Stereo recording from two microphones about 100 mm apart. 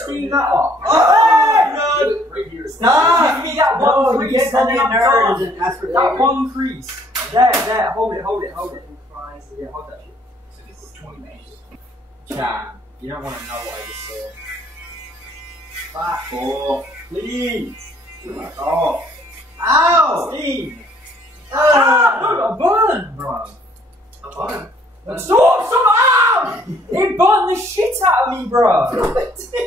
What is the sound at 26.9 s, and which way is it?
Speech, 25° right (ahead or behind).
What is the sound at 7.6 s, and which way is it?
Speech, 30° right (ahead or behind).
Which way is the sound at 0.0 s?
25° right (ahead or behind).